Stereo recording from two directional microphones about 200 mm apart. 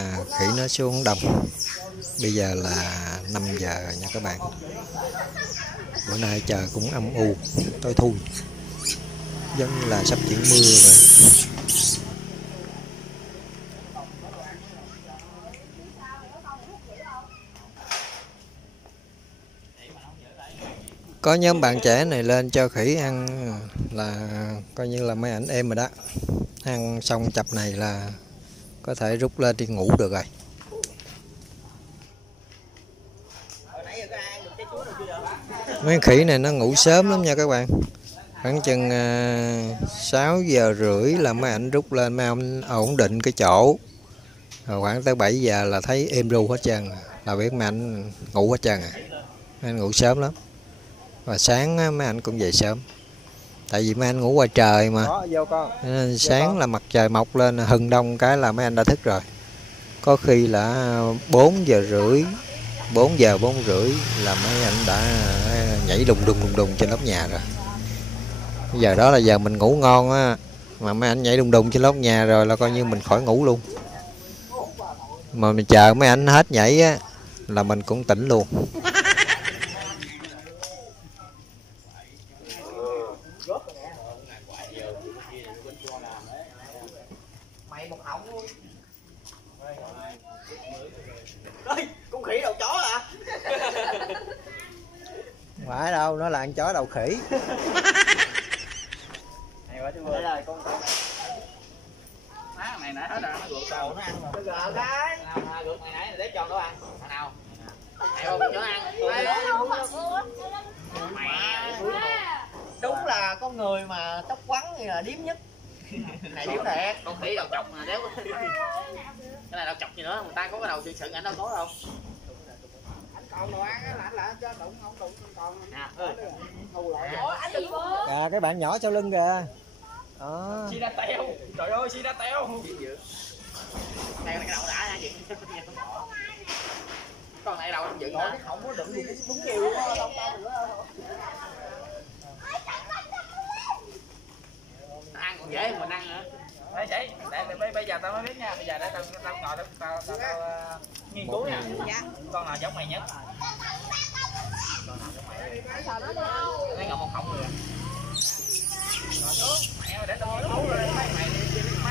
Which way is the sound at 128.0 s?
25° right (ahead or behind).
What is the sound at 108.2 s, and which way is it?
Speech, 10° left (ahead or behind).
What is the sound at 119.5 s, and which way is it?
Speech, 5° left (ahead or behind).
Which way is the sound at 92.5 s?
5° left (ahead or behind).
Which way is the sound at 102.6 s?
5° left (ahead or behind).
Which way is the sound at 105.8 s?
20° left (ahead or behind).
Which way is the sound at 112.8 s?
Centre (ahead or behind).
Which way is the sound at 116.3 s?
Centre (ahead or behind).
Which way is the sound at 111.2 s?
5° left (ahead or behind).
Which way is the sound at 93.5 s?
Centre (ahead or behind).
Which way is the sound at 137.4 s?
5° left (ahead or behind).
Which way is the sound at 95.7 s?
Centre (ahead or behind).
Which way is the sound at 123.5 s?
45° left (ahead or behind).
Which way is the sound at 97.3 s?
Centre (ahead or behind).